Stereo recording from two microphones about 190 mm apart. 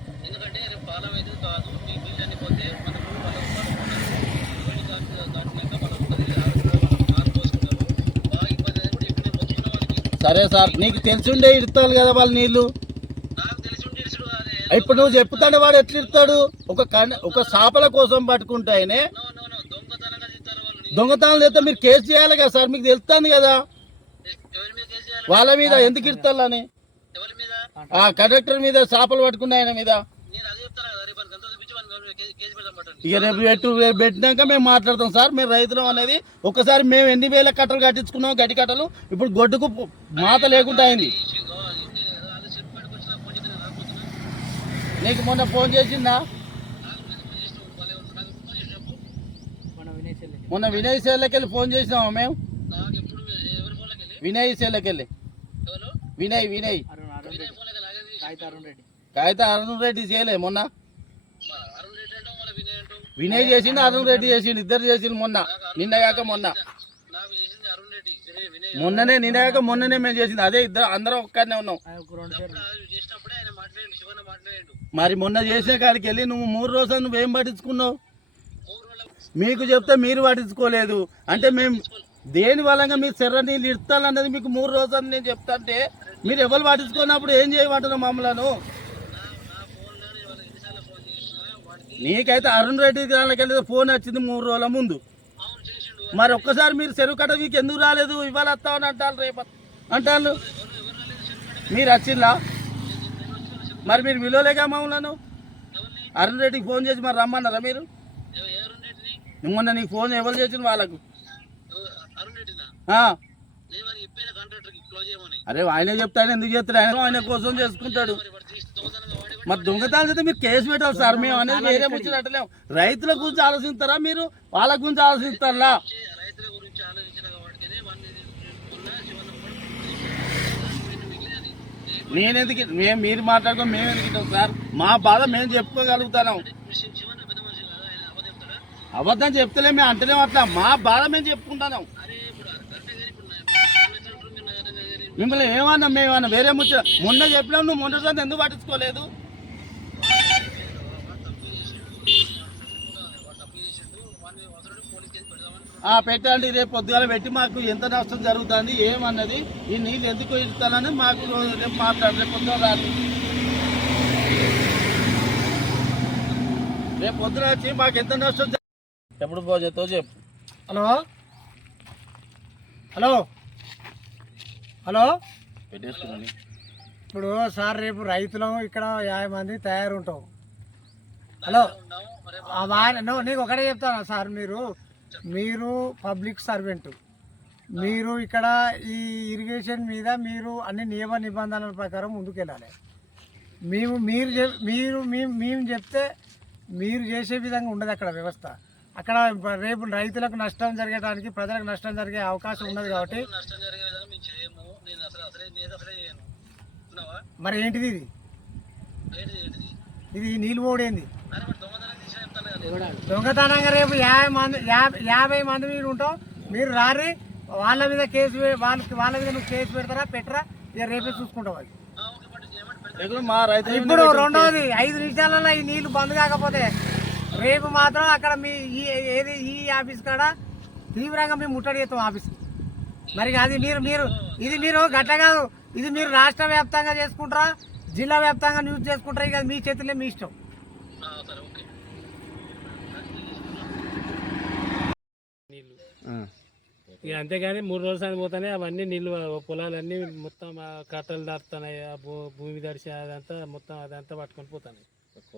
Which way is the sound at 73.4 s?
15° right (ahead or behind).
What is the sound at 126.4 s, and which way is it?
Vehicle, 15° right (ahead or behind).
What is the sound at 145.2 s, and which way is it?
Speech, 15° right (ahead or behind).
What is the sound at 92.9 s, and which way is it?
A man's voice, 15° right (ahead or behind).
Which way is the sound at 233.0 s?
10° left (ahead or behind).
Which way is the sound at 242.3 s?
20° left (ahead or behind).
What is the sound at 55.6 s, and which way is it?
Sheep, 20° right (ahead or behind).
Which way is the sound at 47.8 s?
15° right (ahead or behind).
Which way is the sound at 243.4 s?
20° left (ahead or behind).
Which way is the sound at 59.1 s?
20° right (ahead or behind).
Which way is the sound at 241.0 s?
5° left (ahead or behind).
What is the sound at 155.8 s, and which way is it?
A man's voice, 15° right (ahead or behind).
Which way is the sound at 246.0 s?
50° left (ahead or behind).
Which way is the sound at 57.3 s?
20° right (ahead or behind).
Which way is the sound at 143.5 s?
30° right (ahead or behind).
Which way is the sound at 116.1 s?
15° right (ahead or behind).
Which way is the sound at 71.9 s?
55° right (ahead or behind).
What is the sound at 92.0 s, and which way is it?
A man's voice, 15° right (ahead or behind).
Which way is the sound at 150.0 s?
30° right (ahead or behind).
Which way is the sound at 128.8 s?
40° right (ahead or behind).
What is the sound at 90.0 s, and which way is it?
Vehicle, 20° right (ahead or behind).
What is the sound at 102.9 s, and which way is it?
Vehicle, 15° right (ahead or behind).